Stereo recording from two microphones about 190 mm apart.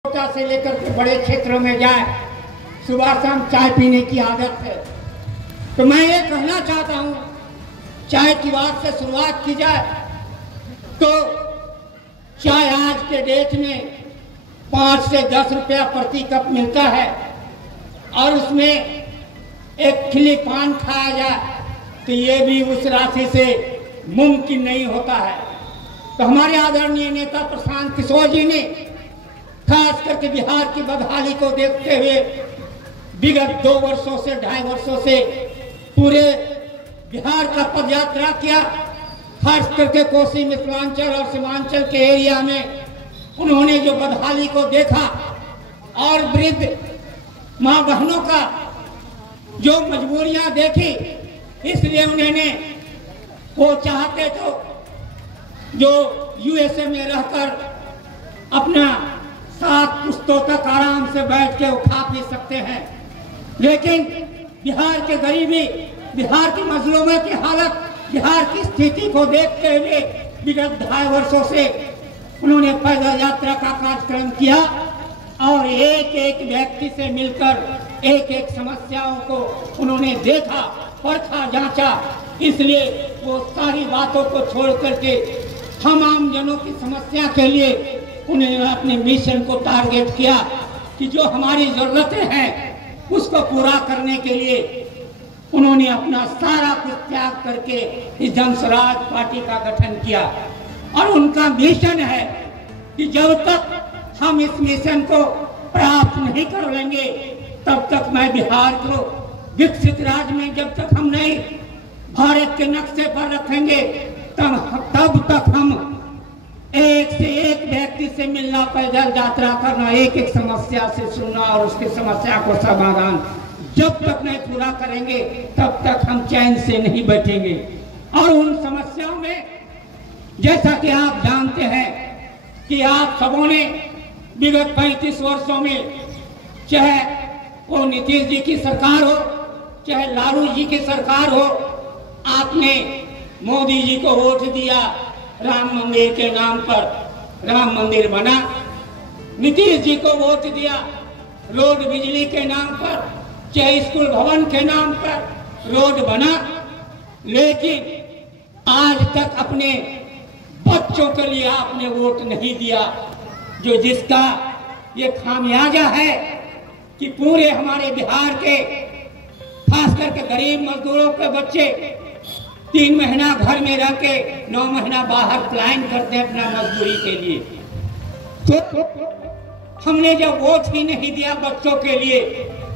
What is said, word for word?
छोटा से लेकर के बड़े क्षेत्रों में जाए, सुबह शाम चाय पीने की आदत है। तो मैं ये कहना चाहता हूँ, चाय की बात से शुरुआत की जाए तो चाय आज के डेट में पाँच से दस रुपया प्रति कप मिलता है और उसमें एक खिली पान खाया जाए तो ये भी उस राशि से मुमकिन नहीं होता है। तो हमारे आदरणीय नेता प्रशांत किशोर जी ने खास करके बिहार की बदहाली को देखते हुए विगत दो वर्षों से ढाई वर्षों से पूरे बिहार का पदयात्रा किया। खास करके कोसी मिथिलांचल और सीमांचल के एरिया में उन्होंने जो बदहाली को देखा और वृद्ध माँ बहनों का जो मजबूरियां देखी, इसलिए उन्होंने वो चाहते तो जो यूएसए में रहकर अपना सात पुश्तों तक आराम से बैठ के वो खा पी सकते हैं, लेकिन बिहार के गरीबी, बिहार की मजलूमों की हालत, बिहार की स्थिति को देखते हुए विगत ढाई वर्षों से उन्होंने पैदल यात्रा का कार्यक्रम किया और एक एक व्यक्ति से मिलकर एक एक समस्याओं को उन्होंने देखा, परखा, जांचा। इसलिए वो सारी बातों को छोड़ करके हम आम जनों की समस्या के लिए उन्होंने अपने मिशन को टारगेट किया कि जो हमारी जरूरतें हैं उसको पूरा करने के लिए उन्होंने अपना सारा कुछ त्याग करके इस जन स्वराज पार्टी का गठन किया। और उनका मिशन है कि जब तक हम इस मिशन को प्राप्त नहीं कर लेंगे तब तक मैं बिहार को विकसित राज्य में जब तक हम नहीं भारत के नक्शे पर रखेंगे तब तब तक हम एक से एक व्यक्ति से मिलना, पैदल यात्रा करना, एक एक समस्या से सुनना और उसकी समस्या को समाधान जब तक नहीं पूरा करेंगे तब तक हम चैन से नहीं बैठेंगे। और उन समस्याओं में जैसा कि आप जानते हैं कि आप सबों ने विगत पैंतीस वर्षों में, चाहे वो नीतीश जी की सरकार हो चाहे लालू जी की सरकार हो, आपने मोदी जी को वोट दिया राम मंदिर के नाम पर, राम मंदिर बना। नीतीश जी को वोट दिया रोड बिजली के नाम पर, चाहे स्कूल भवन के नाम पर रोड बना, लेकिन आज तक अपने बच्चों के लिए आपने वोट नहीं दिया। जो जिसका ये खामियाजा है कि पूरे हमारे बिहार के खास करके गरीब मजदूरों के बच्चे तीन महीना घर में रह के नौ महीना बाहर प्लान करते हैं अपना मजदूरी के लिए। तो हमने जब वोट ही नहीं दिया बच्चों के लिए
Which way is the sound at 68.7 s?
60° right (ahead or behind).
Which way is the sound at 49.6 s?
60° right (ahead or behind).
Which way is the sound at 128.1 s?
55° right (ahead or behind).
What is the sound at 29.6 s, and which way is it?
A man's voice, 55° right (ahead or behind).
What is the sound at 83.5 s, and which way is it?
A man's voice, 55° right (ahead or behind).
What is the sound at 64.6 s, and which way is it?
A man's voice, 55° right (ahead or behind).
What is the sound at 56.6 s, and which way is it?
A man's voice, 60° right (ahead or behind).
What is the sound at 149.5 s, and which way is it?
A woman's voice, 55° right (ahead or behind).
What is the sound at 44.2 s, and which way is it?
A man's voice, 60° right (ahead or behind).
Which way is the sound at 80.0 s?
55° right (ahead or behind).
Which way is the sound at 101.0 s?
55° right (ahead or behind).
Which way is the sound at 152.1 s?
60° right (ahead or behind).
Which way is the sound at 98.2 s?
55° right (ahead or behind).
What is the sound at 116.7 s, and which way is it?
A man's voice, 55° right (ahead or behind).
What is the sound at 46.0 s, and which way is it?
A man's voice, 55° right (ahead or behind).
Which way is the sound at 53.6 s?
55° right (ahead or behind).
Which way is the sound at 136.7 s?
60° right (ahead or behind).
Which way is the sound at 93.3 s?
60° right (ahead or behind).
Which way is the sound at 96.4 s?
50° right (ahead or behind).